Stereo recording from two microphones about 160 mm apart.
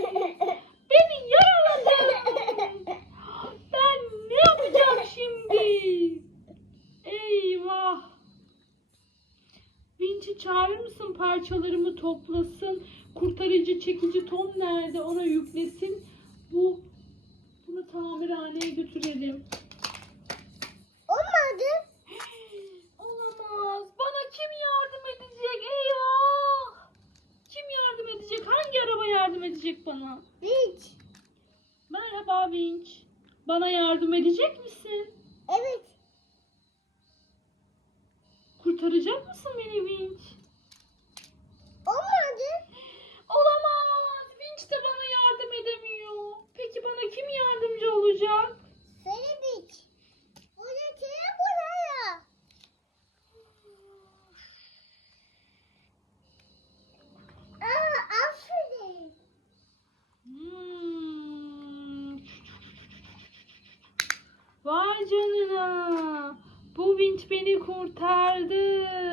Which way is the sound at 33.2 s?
35° right (ahead or behind).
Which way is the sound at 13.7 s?
40° right (ahead or behind).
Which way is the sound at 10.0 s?
35° right (ahead or behind).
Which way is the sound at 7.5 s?
35° right (ahead or behind).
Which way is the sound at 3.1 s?
35° right (ahead or behind).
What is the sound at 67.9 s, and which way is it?
Child singing, 40° right (ahead or behind).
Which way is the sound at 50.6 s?
40° right (ahead or behind).